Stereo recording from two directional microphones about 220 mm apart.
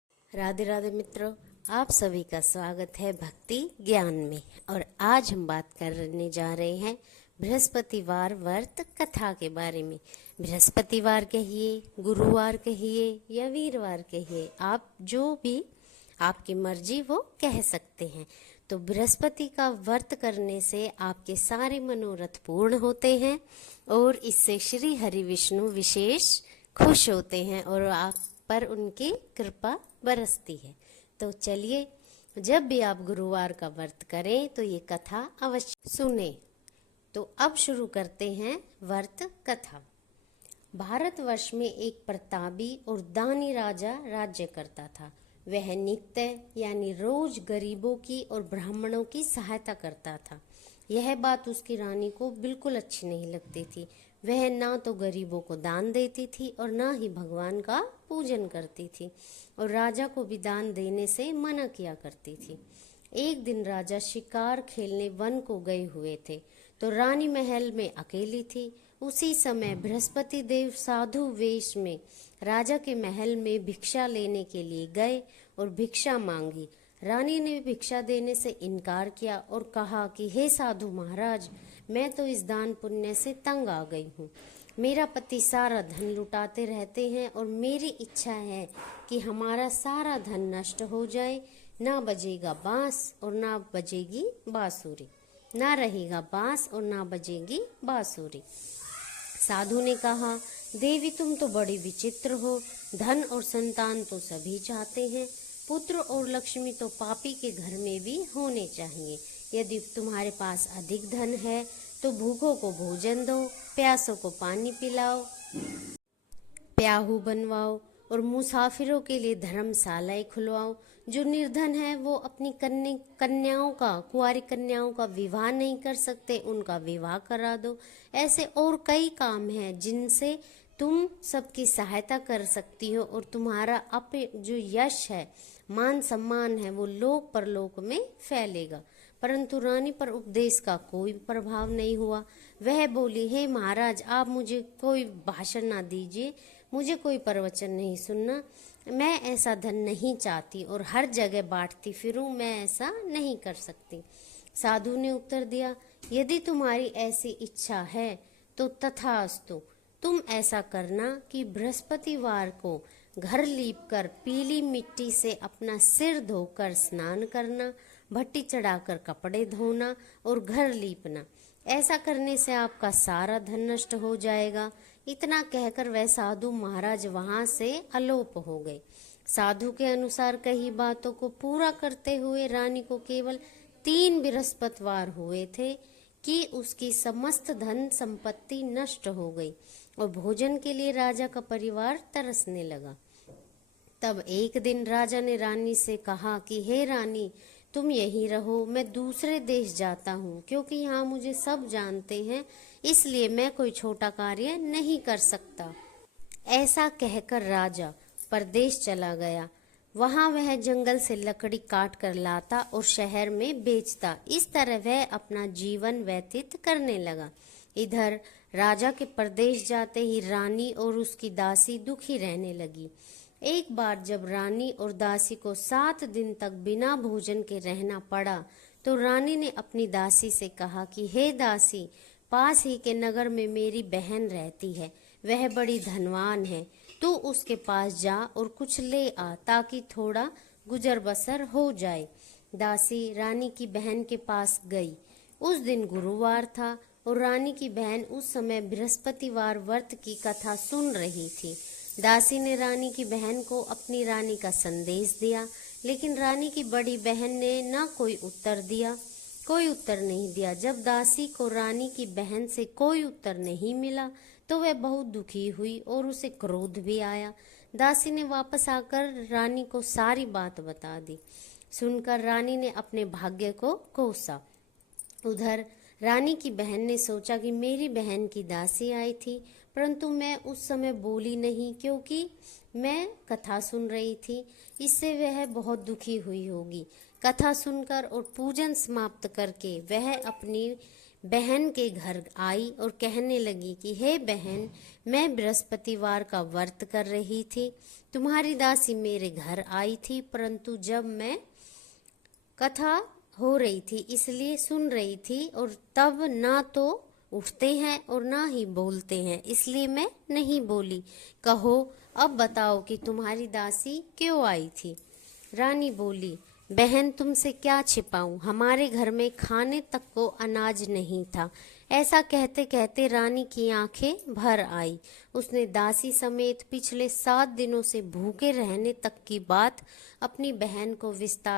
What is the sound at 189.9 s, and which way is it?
A woman's voice, 40° left (ahead or behind).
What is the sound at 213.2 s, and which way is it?
A woman's voice, 40° left (ahead or behind).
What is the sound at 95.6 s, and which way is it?
A woman's voice, 40° left (ahead or behind).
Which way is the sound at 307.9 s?
40° left (ahead or behind).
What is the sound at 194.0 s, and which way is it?
A woman's voice, 35° left (ahead or behind).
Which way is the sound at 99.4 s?
40° left (ahead or behind).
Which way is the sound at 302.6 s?
40° left (ahead or behind).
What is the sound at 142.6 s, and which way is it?
A woman's voice, 40° left (ahead or behind).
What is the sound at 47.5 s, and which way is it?
A woman's voice, 30° left (ahead or behind).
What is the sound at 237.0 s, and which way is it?
A woman's voice, 35° left (ahead or behind).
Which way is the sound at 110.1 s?
40° left (ahead or behind).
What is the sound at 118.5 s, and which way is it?
A woman's voice, 40° left (ahead or behind).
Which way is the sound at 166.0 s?
40° left (ahead or behind).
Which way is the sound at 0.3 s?
35° left (ahead or behind).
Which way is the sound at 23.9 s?
45° left (ahead or behind).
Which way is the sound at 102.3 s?
40° left (ahead or behind).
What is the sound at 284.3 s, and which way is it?
A woman's voice, 35° left (ahead or behind).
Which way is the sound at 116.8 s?
40° left (ahead or behind).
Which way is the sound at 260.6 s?
45° left (ahead or behind).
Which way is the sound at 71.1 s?
35° left (ahead or behind).